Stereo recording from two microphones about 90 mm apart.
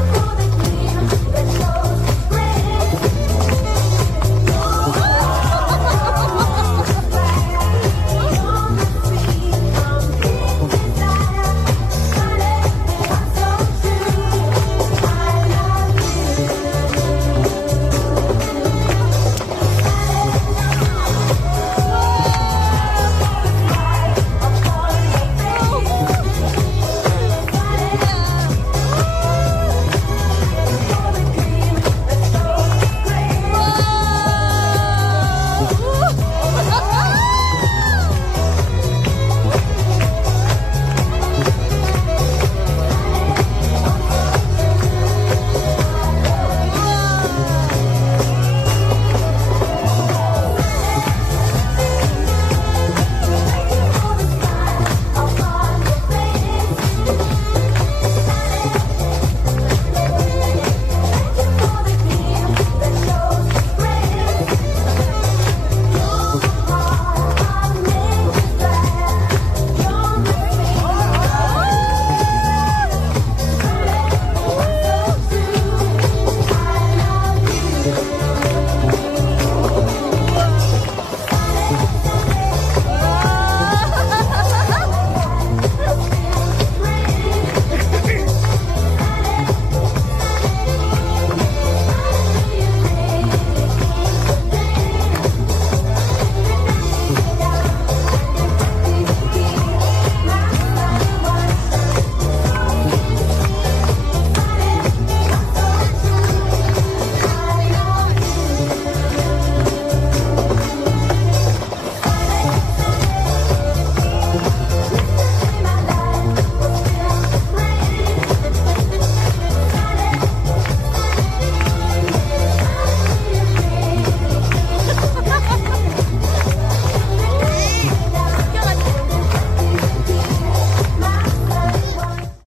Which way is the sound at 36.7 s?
50° right (ahead or behind).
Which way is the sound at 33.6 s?
50° right (ahead or behind).